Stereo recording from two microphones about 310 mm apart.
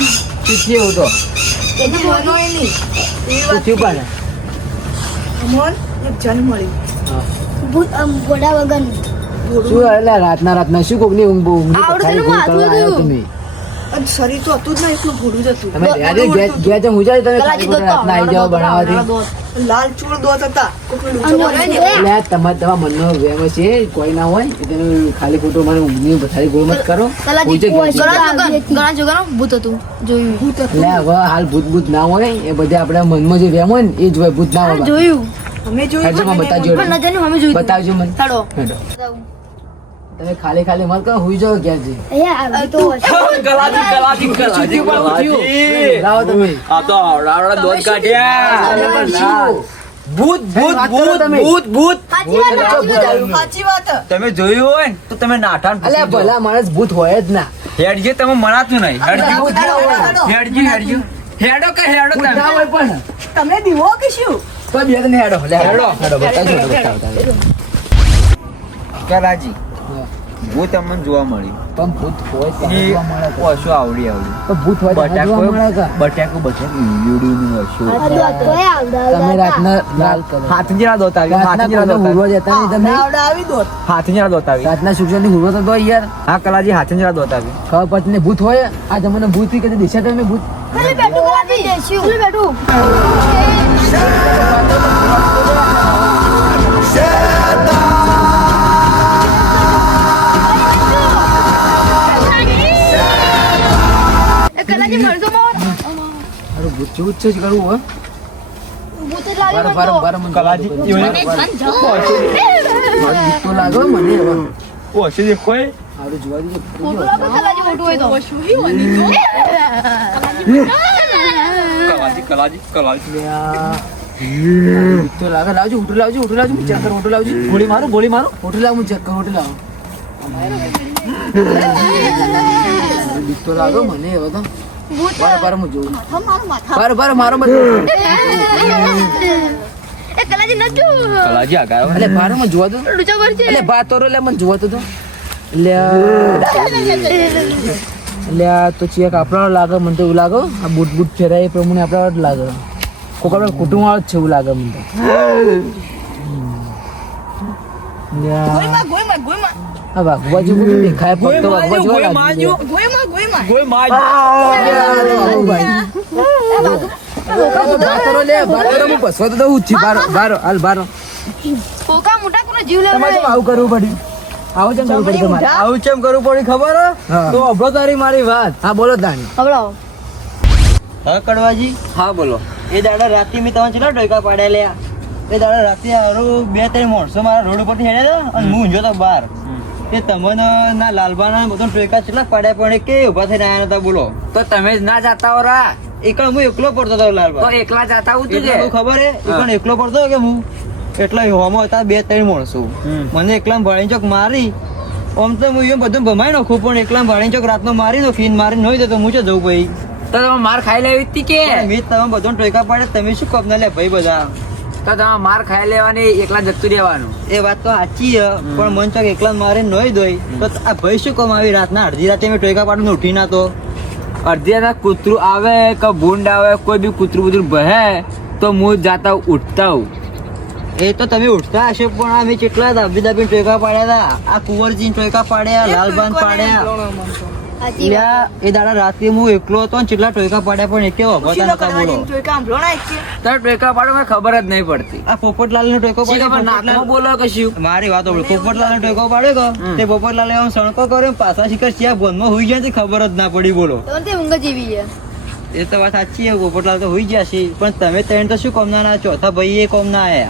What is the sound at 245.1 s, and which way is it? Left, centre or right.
A man's voice, centre.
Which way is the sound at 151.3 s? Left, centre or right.
Centre.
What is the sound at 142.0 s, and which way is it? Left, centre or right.
Speech, right.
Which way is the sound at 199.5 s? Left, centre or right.
Right.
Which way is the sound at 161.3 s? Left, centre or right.
Right.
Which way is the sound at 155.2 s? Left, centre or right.
Centre.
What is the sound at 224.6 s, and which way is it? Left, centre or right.
Speech, centre.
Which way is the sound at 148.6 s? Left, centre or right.
Centre.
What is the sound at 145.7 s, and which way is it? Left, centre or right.
Speech, right.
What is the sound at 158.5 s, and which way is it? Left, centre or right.
Speech, right.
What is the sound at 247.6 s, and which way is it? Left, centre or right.
A man's voice, right.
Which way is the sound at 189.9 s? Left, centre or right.
Right.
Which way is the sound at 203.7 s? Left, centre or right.
Centre.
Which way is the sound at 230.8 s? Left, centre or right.
Centre.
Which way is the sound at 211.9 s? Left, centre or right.
Centre.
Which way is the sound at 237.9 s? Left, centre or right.
Centre.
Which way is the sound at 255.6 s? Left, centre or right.
Right.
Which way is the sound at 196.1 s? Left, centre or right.
Right.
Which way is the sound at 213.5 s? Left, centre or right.
Centre.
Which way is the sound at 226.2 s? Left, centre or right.
Left.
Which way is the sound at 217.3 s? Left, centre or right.
Right.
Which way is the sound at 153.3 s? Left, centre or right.
Centre.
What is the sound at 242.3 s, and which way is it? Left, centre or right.
Speech, centre.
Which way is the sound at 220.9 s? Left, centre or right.
Centre.